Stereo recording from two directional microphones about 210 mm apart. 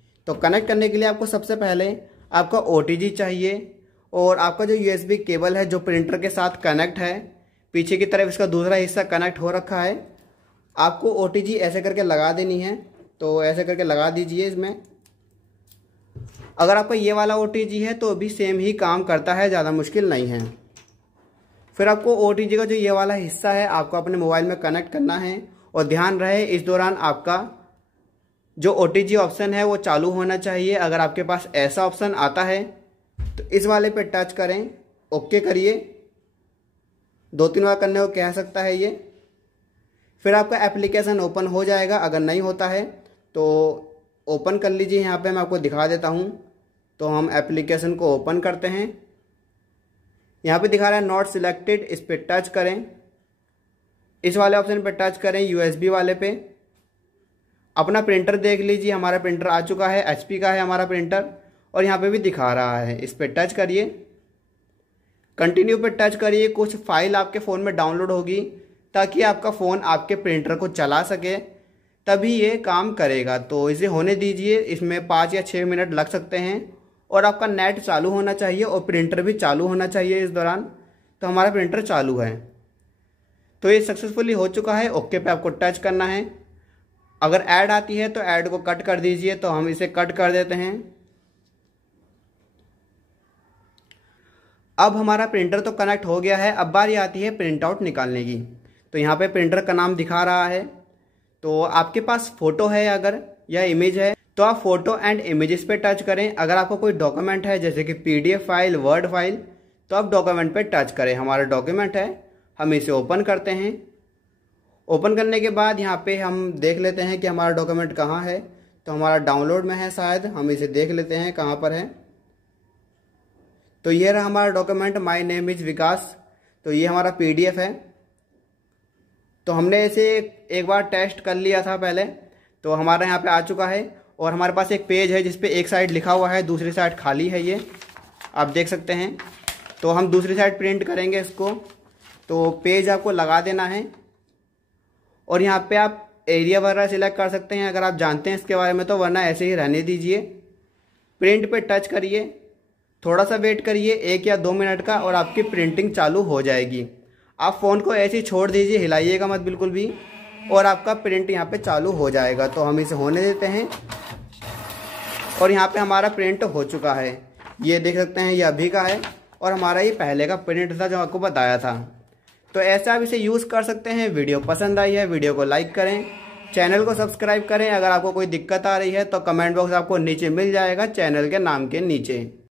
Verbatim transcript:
तो कनेक्ट करने के लिए आपको सबसे पहले आपका ओ टी जी चाहिए और आपका जो यू एस बी केबल है जो प्रिंटर के साथ कनेक्ट है, पीछे की तरफ इसका दूसरा हिस्सा कनेक्ट हो रखा है। आपको ओ टी जी ऐसे करके लगा देनी है, तो ऐसे करके लगा दीजिए इसमें। अगर आपका ये वाला ओ टी जी है तो भी सेम ही काम करता है, ज़्यादा मुश्किल नहीं है। फिर आपको ओ टी जी का जो ये वाला हिस्सा है आपको अपने मोबाइल में कनेक्ट करना है और ध्यान रहे इस दौरान आपका जो ओ टी जी ऑप्शन है वो चालू होना चाहिए। अगर आपके पास ऐसा ऑप्शन आता है तो इस वाले पे टच करें, ओके करिए, दो तीन बार करने को कह सकता है ये। फिर आपका एप्लीकेशन ओपन हो जाएगा। अगर नहीं होता है तो ओपन कर लीजिए, यहाँ पे मैं आपको दिखा देता हूँ। तो हम एप्लीकेशन को ओपन करते हैं, यहाँ पे दिखा रहा है नॉट सिलेक्टेड, इस पर टच करें, इस वाले ऑप्शन पे टच करें, यू एस बी वाले पे। अपना प्रिंटर देख लीजिए, हमारा प्रिंटर आ चुका है, एच पी का है हमारा प्रिंटर और यहाँ पे भी दिखा रहा है। इस पर टच करिए, कंटिन्यू पे टच करिए। कुछ फाइल आपके फ़ोन में डाउनलोड होगी ताकि आपका फ़ोन आपके प्रिंटर को चला सके, तभी ये काम करेगा। तो इसे होने दीजिए, इसमें पाँच या छः मिनट लग सकते हैं और आपका नेट चालू होना चाहिए और प्रिंटर भी चालू होना चाहिए इस दौरान। तो हमारा प्रिंटर चालू है, तो ये सक्सेसफुली हो चुका है। ओके पे आपको टच करना है। अगर ऐड आती है तो ऐड को कट कर दीजिए, तो हम इसे कट कर देते हैं। अब हमारा प्रिंटर तो कनेक्ट हो गया है, अब बारी आती है प्रिंट आउट निकालने की। तो यहाँ पे प्रिंटर का नाम दिखा रहा है, तो आपके पास फ़ोटो है अगर या इमेज है तो आप फोटो एंड इमेजेस पे टच करें। अगर आपको कोई डॉक्यूमेंट है जैसे कि पीडीएफ फाइल, वर्ड फाइल, तो आप डॉक्यूमेंट पे टच करें। हमारा डॉक्यूमेंट है, हम इसे ओपन करते हैं। ओपन करने के बाद यहाँ पे हम देख लेते हैं कि हमारा डॉक्यूमेंट कहाँ है। तो हमारा डाउनलोड में है शायद, हम इसे देख लेते हैं कहाँ पर है। तो ये रहा हमारा डॉक्यूमेंट, माय नेम इज विकास। तो ये हमारा पीडीएफ है। तो हमने इसे एक बार टेस्ट कर लिया था पहले, तो हमारा यहाँ पे आ चुका है। और हमारे पास एक पेज है जिसपे एक साइड लिखा हुआ है, दूसरी साइड खाली है, ये आप देख सकते हैं। तो हम दूसरी साइड प्रिंट करेंगे इसको। तो पेज आपको लगा देना है और यहाँ पे आप एरिया वगैरह सिलेक्ट कर सकते हैं अगर आप जानते हैं इसके बारे में, तो वरना ऐसे ही रहने दीजिए। प्रिंट पे टच करिए, थोड़ा सा वेट करिए एक या दो मिनट का और आपकी प्रिंटिंग चालू हो जाएगी। आप फ़ोन को ऐसे ही छोड़ दीजिए, हिलाइएगा मत बिल्कुल भी, और आपका प्रिंट यहाँ पे चालू हो जाएगा। तो हम इसे होने देते हैं और यहाँ पे हमारा प्रिंट हो चुका है। ये देख सकते हैं, ये अभी का है और हमारा ये पहले का प्रिंट था जो आपको बताया था। तो ऐसे आप इसे यूज़ कर सकते हैं। वीडियो पसंद आई है, वीडियो को लाइक करें, चैनल को सब्सक्राइब करें। अगर आपको कोई दिक्कत आ रही है तो कमेंट बॉक्स आपको नीचे मिल जाएगा चैनल के नाम के नीचे।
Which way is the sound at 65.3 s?
5° left (ahead or behind).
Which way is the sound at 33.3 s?
15° left (ahead or behind).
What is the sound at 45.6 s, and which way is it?
Speech, 20° left (ahead or behind).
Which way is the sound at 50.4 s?
15° left (ahead or behind).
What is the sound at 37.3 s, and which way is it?
Speech, 20° left (ahead or behind).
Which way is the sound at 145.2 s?
5° left (ahead or behind).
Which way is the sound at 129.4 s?
20° left (ahead or behind).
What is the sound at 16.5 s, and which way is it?
A man's voice, 10° left (ahead or behind).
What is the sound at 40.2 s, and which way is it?
Speech, 15° left (ahead or behind).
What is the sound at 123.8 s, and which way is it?
Speech, 15° left (ahead or behind).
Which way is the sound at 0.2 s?
15° left (ahead or behind).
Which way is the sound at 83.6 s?
5° left (ahead or behind).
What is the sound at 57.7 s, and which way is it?
A man's voice, 5° left (ahead or behind).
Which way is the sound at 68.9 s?
5° left (ahead or behind).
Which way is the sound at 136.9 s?
5° left (ahead or behind).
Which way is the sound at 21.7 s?
10° left (ahead or behind).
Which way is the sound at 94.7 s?
5° left (ahead or behind).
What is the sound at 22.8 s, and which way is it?
Speech, 10° left (ahead or behind).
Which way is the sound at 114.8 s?
5° left (ahead or behind).